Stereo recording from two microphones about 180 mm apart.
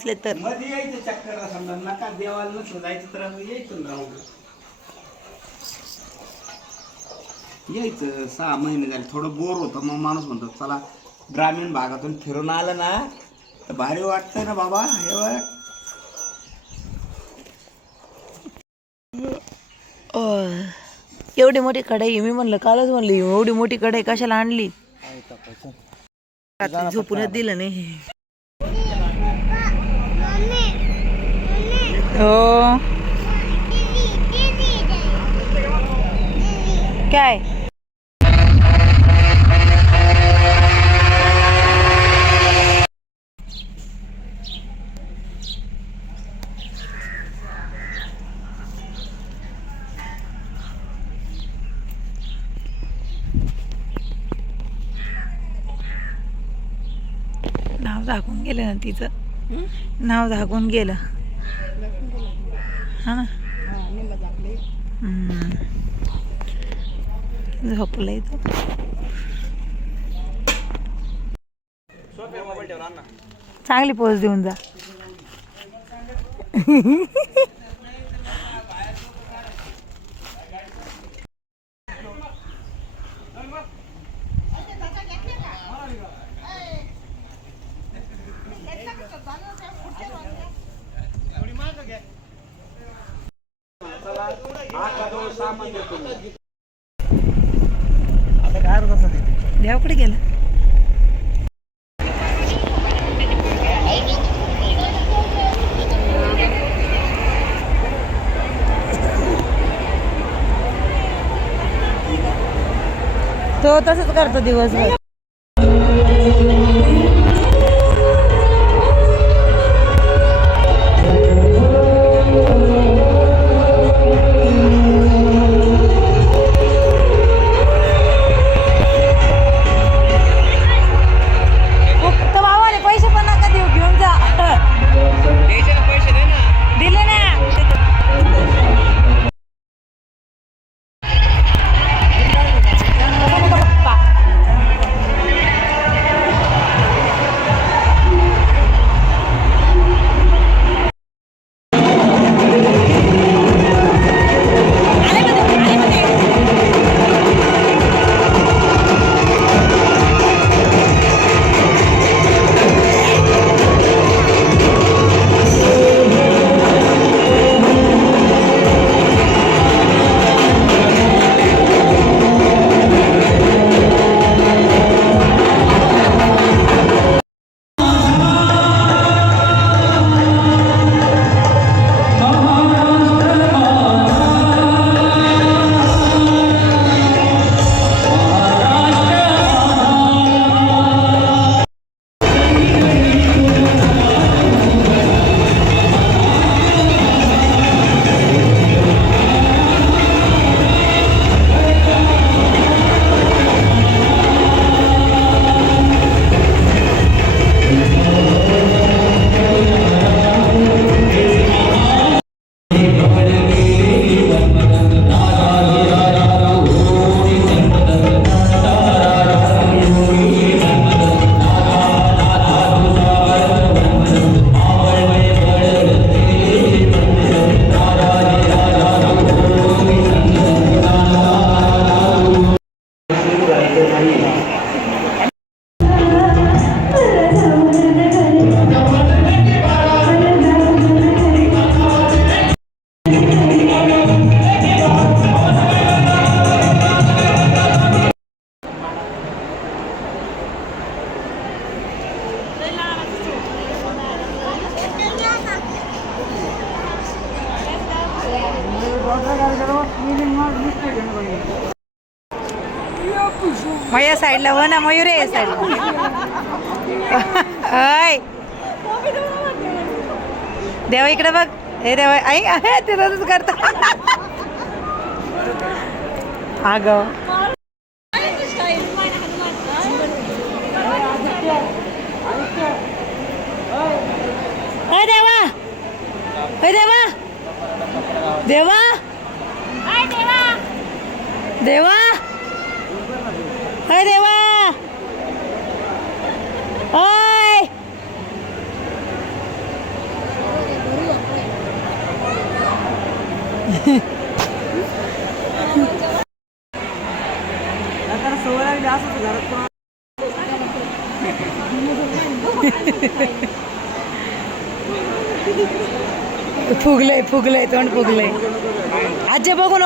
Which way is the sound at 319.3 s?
20° right (ahead or behind).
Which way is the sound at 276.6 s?
10° left (ahead or behind).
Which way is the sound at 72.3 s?
5° left (ahead or behind).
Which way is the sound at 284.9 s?
40° left (ahead or behind).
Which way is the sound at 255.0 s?
70° left (ahead or behind).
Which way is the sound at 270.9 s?
5° left (ahead or behind).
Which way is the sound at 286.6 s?
50° left (ahead or behind).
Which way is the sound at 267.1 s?
5° left (ahead or behind).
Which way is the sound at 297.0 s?
40° left (ahead or behind).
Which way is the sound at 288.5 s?
45° left (ahead or behind).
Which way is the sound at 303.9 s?
35° left (ahead or behind).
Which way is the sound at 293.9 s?
45° left (ahead or behind).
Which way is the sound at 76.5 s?
15° left (ahead or behind).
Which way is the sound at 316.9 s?
20° right (ahead or behind).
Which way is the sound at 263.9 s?
10° left (ahead or behind).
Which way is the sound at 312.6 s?
20° right (ahead or behind).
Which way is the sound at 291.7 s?
55° left (ahead or behind).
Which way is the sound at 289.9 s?
5° right (ahead or behind).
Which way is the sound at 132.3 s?
20° left (ahead or behind).